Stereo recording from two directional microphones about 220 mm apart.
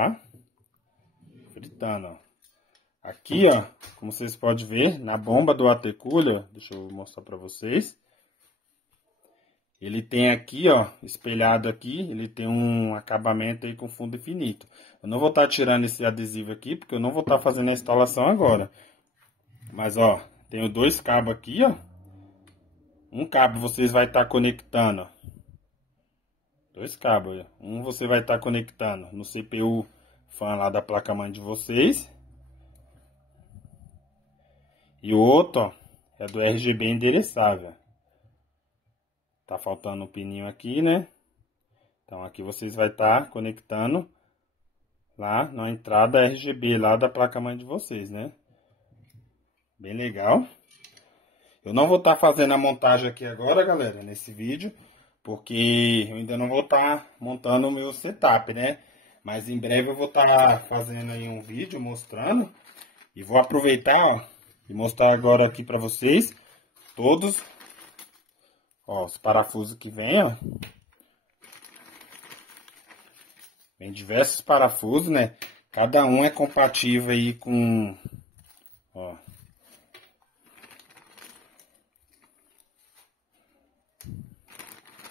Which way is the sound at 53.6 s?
45° left (ahead or behind).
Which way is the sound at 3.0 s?
30° left (ahead or behind).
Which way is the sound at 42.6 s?
25° left (ahead or behind).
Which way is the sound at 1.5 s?
30° left (ahead or behind).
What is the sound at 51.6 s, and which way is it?
Speech, 25° left (ahead or behind).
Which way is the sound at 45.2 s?
25° left (ahead or behind).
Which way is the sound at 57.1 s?
20° left (ahead or behind).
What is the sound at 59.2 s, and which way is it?
Speech, 40° left (ahead or behind).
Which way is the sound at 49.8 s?
30° left (ahead or behind).